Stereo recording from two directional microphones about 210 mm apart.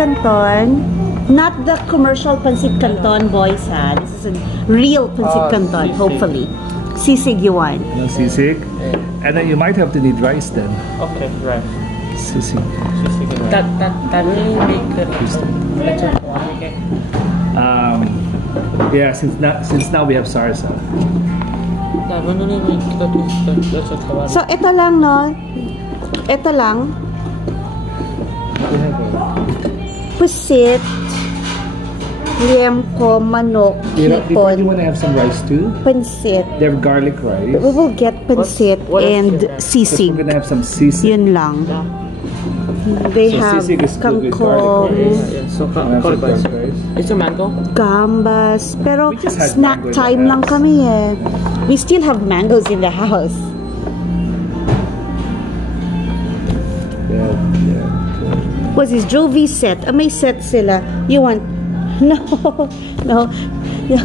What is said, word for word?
Canton, not the commercial pancit canton, boys, ha? This is a real pancit uh, canton, sisig. Hopefully. Sisig you want. No sisig? Yeah. And then you might have to need rice then. Okay, right. Sisig. Sisig and rice. That, that, that um, yeah, since now, since now we have sarsa. So, ito lang, no? Ito lang. Pusit, liempo, manok, hipon. Do you want to have some rice too? Pansit. They have garlic rice. We will get pansit what, what and sisig. We're going to have some sisig. Yun lang. They so have kangkong. Yeah, so rice. It's a mango? Gambas. Pero snack time lang kami eh. We still have mangoes in the house. Yeah, yeah. What's this? Jovi set. Ah, may set sila. You want? No. No.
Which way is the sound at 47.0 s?
25° left (ahead or behind).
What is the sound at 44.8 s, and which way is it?
Speech, 10° left (ahead or behind).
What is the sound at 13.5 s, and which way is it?
Speech, 50° left (ahead or behind).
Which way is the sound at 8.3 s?
50° right (ahead or behind).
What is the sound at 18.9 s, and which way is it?
Speech, 45° right (ahead or behind).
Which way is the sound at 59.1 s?
40° left (ahead or behind).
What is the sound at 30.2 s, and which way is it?
A woman's voice, 20° left (ahead or behind).